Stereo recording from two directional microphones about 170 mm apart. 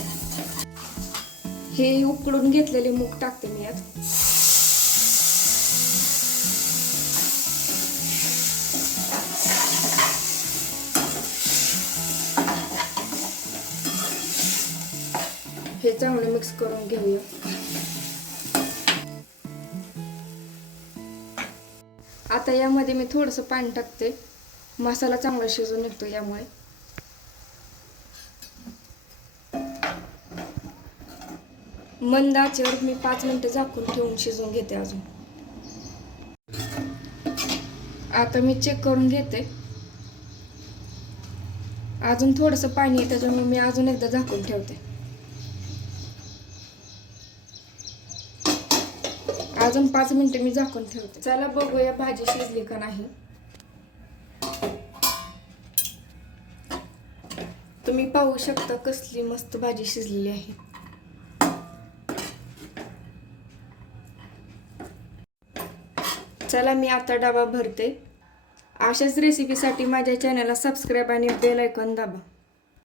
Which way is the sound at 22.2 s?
55° left (ahead or behind).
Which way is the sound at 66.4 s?
50° left (ahead or behind).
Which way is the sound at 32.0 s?
50° left (ahead or behind).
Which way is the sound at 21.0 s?
Centre (ahead or behind).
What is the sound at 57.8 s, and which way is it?
A woman's voice, 50° left (ahead or behind).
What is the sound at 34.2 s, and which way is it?
A woman's voice, 45° left (ahead or behind).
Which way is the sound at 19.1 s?
Centre (ahead or behind).